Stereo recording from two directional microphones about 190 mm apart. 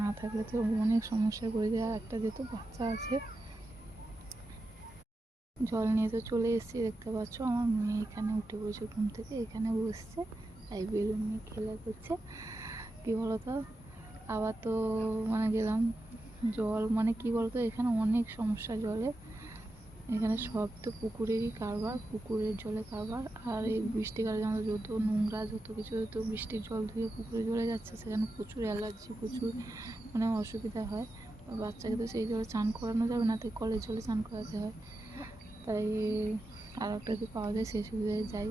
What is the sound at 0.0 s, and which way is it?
Speech, 10° right (ahead or behind).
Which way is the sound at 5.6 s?
15° right (ahead or behind).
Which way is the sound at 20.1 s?
15° right (ahead or behind).